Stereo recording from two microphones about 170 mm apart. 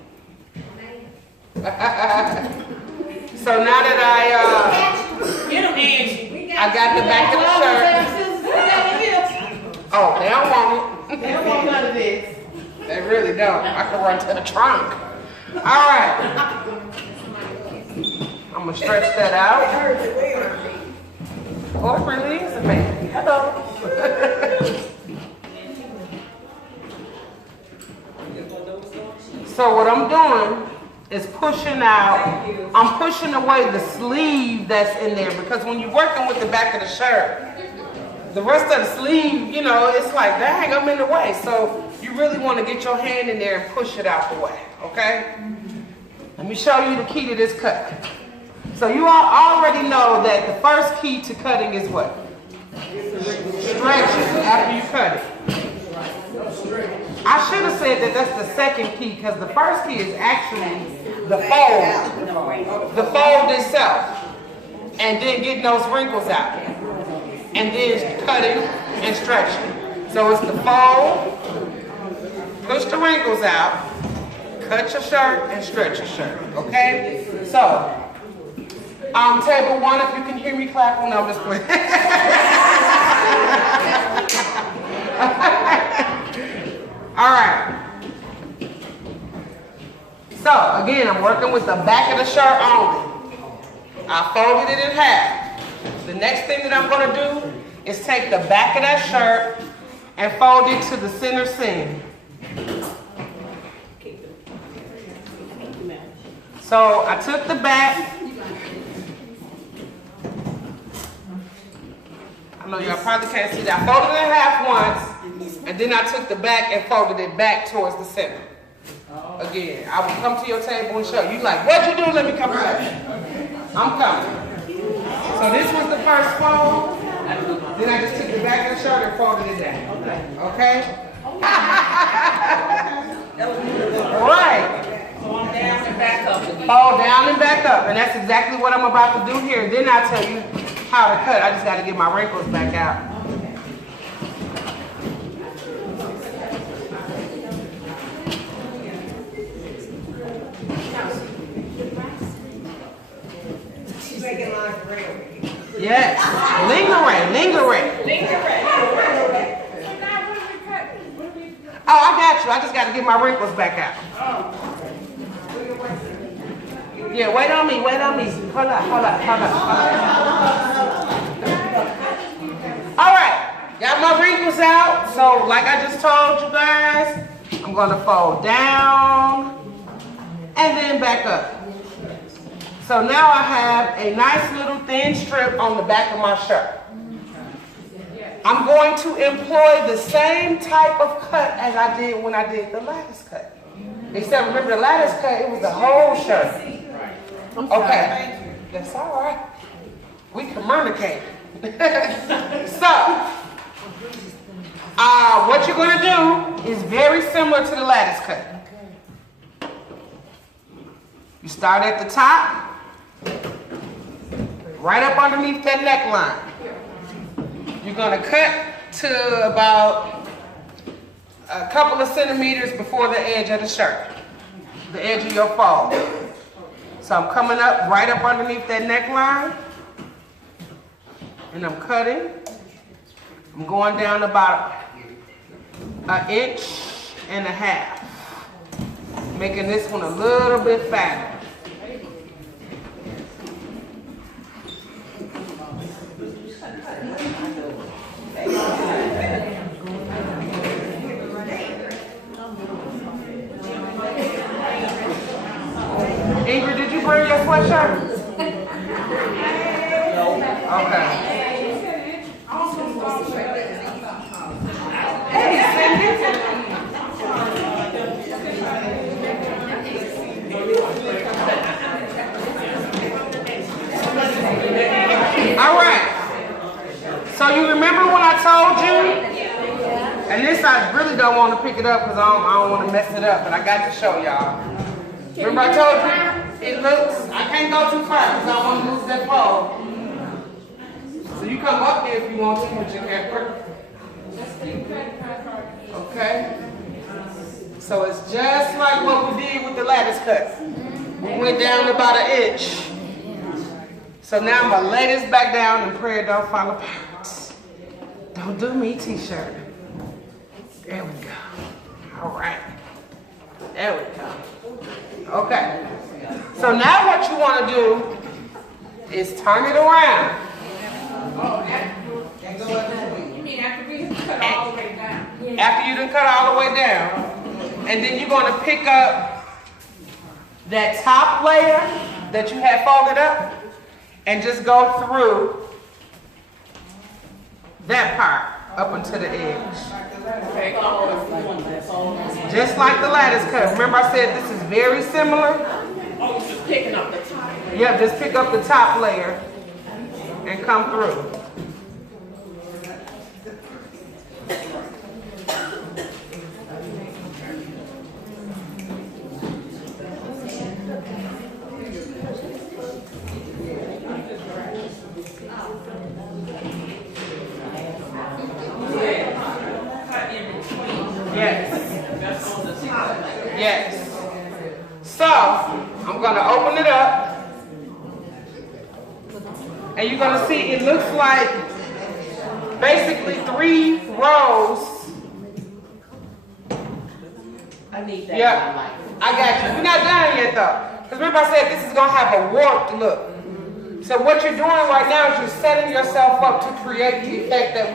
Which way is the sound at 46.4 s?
5° left (ahead or behind).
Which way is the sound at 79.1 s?
5° left (ahead or behind).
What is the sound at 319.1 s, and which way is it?
A man's voice, centre (ahead or behind).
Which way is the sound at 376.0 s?
Centre (ahead or behind).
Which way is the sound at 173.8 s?
Centre (ahead or behind).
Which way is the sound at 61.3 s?
10° left (ahead or behind).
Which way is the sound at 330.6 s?
Centre (ahead or behind).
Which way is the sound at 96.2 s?
Centre (ahead or behind).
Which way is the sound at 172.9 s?
10° left (ahead or behind).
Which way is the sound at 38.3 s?
Centre (ahead or behind).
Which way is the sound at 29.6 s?
Centre (ahead or behind).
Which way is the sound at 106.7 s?
5° left (ahead or behind).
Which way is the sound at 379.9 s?
5° left (ahead or behind).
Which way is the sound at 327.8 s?
5° left (ahead or behind).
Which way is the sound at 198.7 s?
Centre (ahead or behind).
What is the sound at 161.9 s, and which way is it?
A woman's voice, centre (ahead or behind).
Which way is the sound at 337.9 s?
Centre (ahead or behind).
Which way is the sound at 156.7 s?
Centre (ahead or behind).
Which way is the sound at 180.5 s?
5° left (ahead or behind).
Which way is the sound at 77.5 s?
5° left (ahead or behind).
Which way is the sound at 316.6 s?
Centre (ahead or behind).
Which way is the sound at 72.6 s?
Centre (ahead or behind).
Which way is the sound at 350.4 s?
Centre (ahead or behind).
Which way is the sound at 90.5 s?
5° left (ahead or behind).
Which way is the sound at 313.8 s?
Centre (ahead or behind).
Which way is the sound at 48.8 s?
10° left (ahead or behind).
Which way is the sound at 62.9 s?
5° right (ahead or behind).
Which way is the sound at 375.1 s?
Centre (ahead or behind).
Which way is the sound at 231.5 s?
Centre (ahead or behind).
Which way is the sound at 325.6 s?
Centre (ahead or behind).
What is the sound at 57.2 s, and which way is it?
A man's voice, 5° left (ahead or behind).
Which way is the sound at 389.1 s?
5° left (ahead or behind).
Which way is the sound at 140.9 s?
5° left (ahead or behind).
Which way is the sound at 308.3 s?
Centre (ahead or behind).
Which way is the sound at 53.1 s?
5° left (ahead or behind).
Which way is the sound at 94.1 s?
5° right (ahead or behind).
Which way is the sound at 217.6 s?
5° left (ahead or behind).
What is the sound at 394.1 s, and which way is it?
A woman's voice, 5° right (ahead or behind).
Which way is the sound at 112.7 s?
5° left (ahead or behind).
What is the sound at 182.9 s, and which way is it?
A man's voice, 5° left (ahead or behind).